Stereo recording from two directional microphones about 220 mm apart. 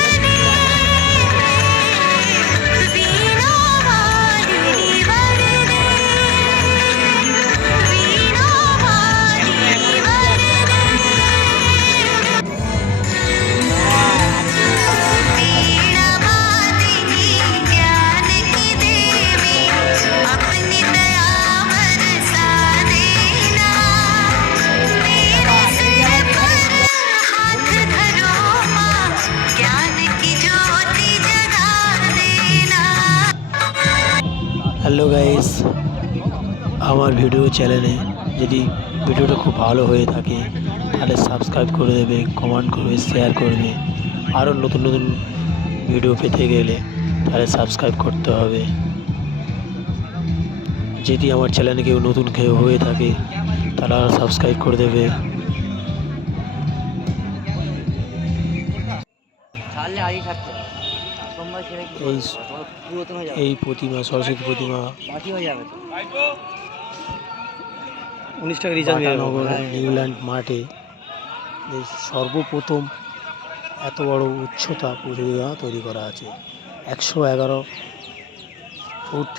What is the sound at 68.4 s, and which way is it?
Speech, 5° right (ahead or behind).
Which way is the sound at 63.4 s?
30° left (ahead or behind).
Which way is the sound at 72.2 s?
20° left (ahead or behind).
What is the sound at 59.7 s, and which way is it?
Speech, 15° right (ahead or behind).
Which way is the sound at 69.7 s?
25° left (ahead or behind).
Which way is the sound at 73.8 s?
20° left (ahead or behind).